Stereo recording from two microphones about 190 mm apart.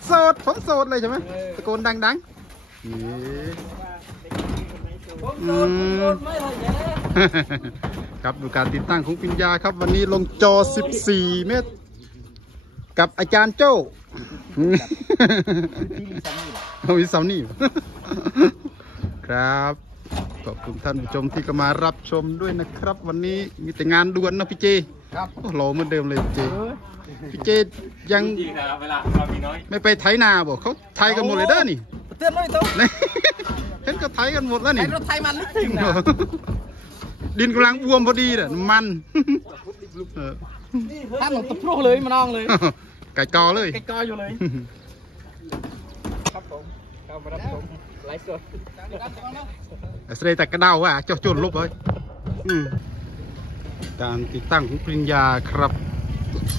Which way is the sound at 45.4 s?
20° left (ahead or behind).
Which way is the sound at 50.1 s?
10° right (ahead or behind).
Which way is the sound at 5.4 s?
10° right (ahead or behind).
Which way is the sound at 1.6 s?
15° right (ahead or behind).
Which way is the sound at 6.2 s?
Centre (ahead or behind).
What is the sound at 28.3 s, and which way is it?
A man's voice, 20° left (ahead or behind).